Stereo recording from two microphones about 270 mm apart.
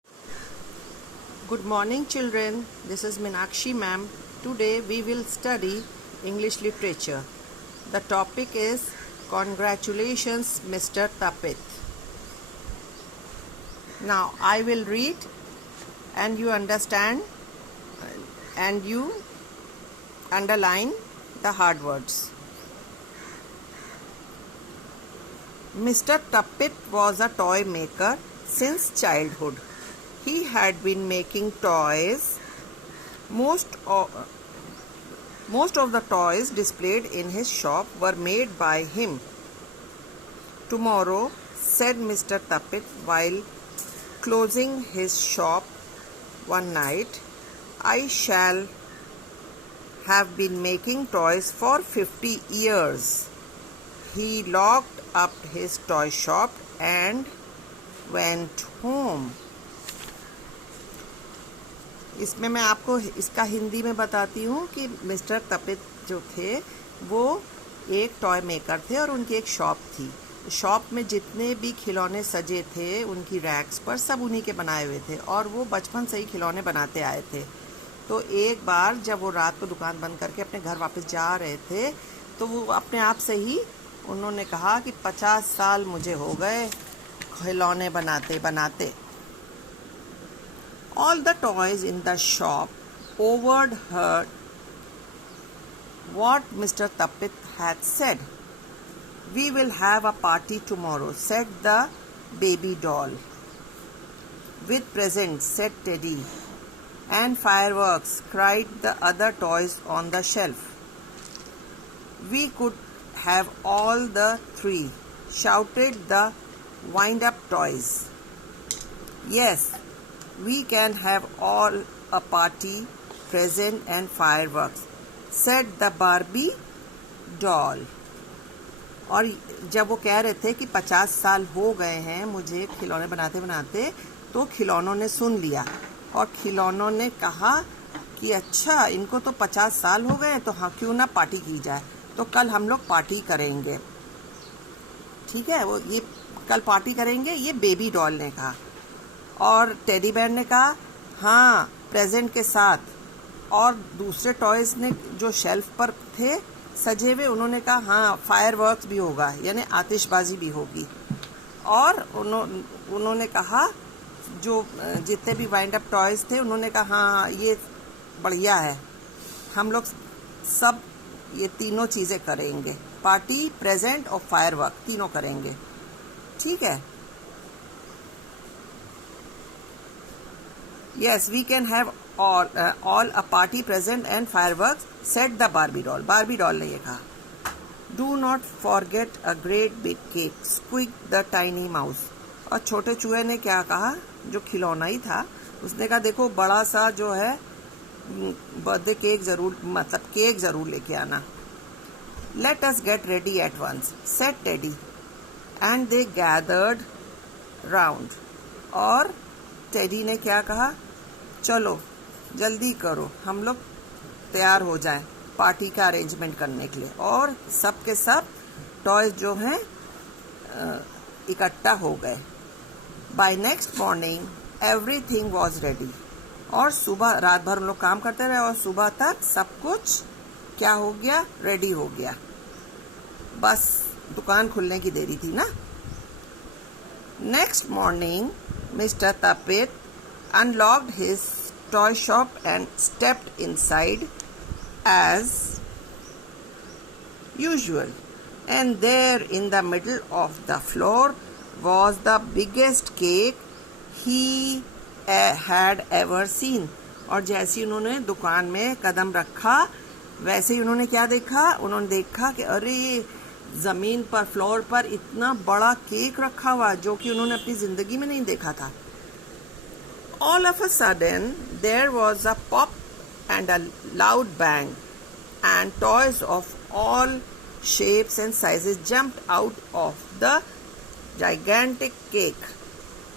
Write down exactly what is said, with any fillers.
Good morning children, this is Meenakshi ma'am. Today we will study English literature. The topic is Congratulations Mister Tapit. Now I will read and you understand and you underline the hard words. Mister Tapit was a toy maker since childhood. He had been making toys. Most of, most of the toys displayed in his shop were made by him. Tomorrow, said Mister Tapit while closing his shop one night, I shall have been making toys for fifty years. He locked up his toy shop and went home. इसमें मैं आपको इसका हिंदी में बताती हूँ कि mister तपित जो थे वो एक टॉय मेकर थे और उनकी एक शॉप थी. शॉप में जितने भी खिलौने सजे थे उनकी रैक्स पर सब उन्हीं के बनाए हुए थे और वो बचपन से ही खिलौने बनाते आए थे. तो एक बार जब वो रात को दुकान बंद करके अपने घर वापस जा रहे थे तो वो अपने आप से ही उन्होंने कहा कि पचास साल मुझे हो गए खिलौने बनाते बनाते. All the toys in the shop overheard what Mister Tapit had said. We will have a party tomorrow, said the baby doll. With presents, said Teddy. And fireworks, cried the other toys on the shelf. We could have all the three, shouted the wind-up toys. Yes, we can have all a party, present and fireworks, said the Barbie doll. और जब वो कह रहे थे कि पचास साल हो गए हैं मुझे खिलौने बनाते बनाते तो खिलौनों ने सुन लिया और खिलौनों ने कहा कि अच्छा इनको तो पचास साल हो गए तो हाँ क्यों ना पार्टी की जाए, तो कल हम लोग पार्टी करेंगे. ठीक है, वो ये कल पार्टी करेंगे ये बेबी डॉल ने कहा. और टेडी बेयर ने कहा हाँ प्रेजेंट के साथ. और दूसरे टॉयज ने जो शेल्फ पर थे सजे हुए उन्होंने कहा हाँ फायरवर्क्स भी होगा यानी आतिशबाजी भी होगी. और उन्होंने कहा जो जितने भी वाइंड अप टॉयज थे उन्होंने कहा हाँ ये बढ़िया है हम लोग सब ये तीनों चीज़ें करेंगे, पार्टी प्रेजेंट और फायरवर्क तीनों करेंगे. ठीक है. Yes, we can have all uh, all a party present and fireworks, said the Barbie doll. Barbie doll ने ये कहा. Do not forget a great big cake, squeaked the tiny mouse. और छोटे चूहे ने क्या कहा, जो खिलौना ही था उसने कहा देखो बड़ा सा जो है बर्थडे केक जरूर मतलब केक जरूर लेके आना. Let us get ready at once, said Teddy. And they gathered round. और टेडी ने क्या कहा, चलो जल्दी करो हम लोग तैयार हो जाएं पार्टी का अरेंजमेंट करने के लिए. और सब के सब टॉयज जो हैं इकट्ठा हो गए. Bye next morning everything was ready. और सुबह रात भर हम लोग काम करते रहे और सुबह तक सब कुछ क्या हो गया, रेडी हो गया. बस दुकान खुलने की देरी थी ना. Next morning Mister Tapit unlocked his toy shop and stepped inside as usual. And there in the middle of the floor was the biggest cake he uh, had ever seen. और जैसे ही उन्होंने दुकान में कदम रखा वैसे ही उन्होंने क्या देखा, उन्होंने देखा कि अरे ज़मीन पर फ्लोर पर इतना बड़ा केक रखा हुआ जो कि उन्होंने अपनी ज़िंदगी में नहीं देखा था. All of a sudden there was a pop and a loud bang and toys of all shapes and sizes jumped out of the gigantic cake.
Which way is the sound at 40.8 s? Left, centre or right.
Centre.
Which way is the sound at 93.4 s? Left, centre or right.
Centre.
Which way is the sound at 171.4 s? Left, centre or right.
Centre.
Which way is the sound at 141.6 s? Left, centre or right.
Centre.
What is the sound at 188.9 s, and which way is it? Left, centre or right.
Speech, centre.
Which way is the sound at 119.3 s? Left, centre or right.
Centre.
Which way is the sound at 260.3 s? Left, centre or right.
Centre.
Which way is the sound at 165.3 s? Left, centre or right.
Centre.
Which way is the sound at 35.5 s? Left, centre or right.
Centre.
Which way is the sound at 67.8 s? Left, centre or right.
Centre.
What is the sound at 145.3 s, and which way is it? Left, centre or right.
Speech, centre.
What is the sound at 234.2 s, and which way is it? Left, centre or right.
Speech, centre.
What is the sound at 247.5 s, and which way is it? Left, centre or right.
Speech, centre.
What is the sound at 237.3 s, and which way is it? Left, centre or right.
Speech, centre.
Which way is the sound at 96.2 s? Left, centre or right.
Centre.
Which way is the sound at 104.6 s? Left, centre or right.
Centre.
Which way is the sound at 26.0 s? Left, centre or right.
Centre.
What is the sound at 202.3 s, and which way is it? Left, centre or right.
Speech, centre.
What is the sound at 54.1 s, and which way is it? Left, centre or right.
A woman's voice, centre.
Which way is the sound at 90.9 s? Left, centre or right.
Centre.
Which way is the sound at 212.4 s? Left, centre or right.
Centre.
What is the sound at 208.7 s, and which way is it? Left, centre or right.
Speech, centre.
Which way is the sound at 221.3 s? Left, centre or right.
Centre.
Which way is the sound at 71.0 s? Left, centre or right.
Centre.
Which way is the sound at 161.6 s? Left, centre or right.
Centre.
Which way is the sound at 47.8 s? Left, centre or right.
Centre.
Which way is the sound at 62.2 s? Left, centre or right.
Centre.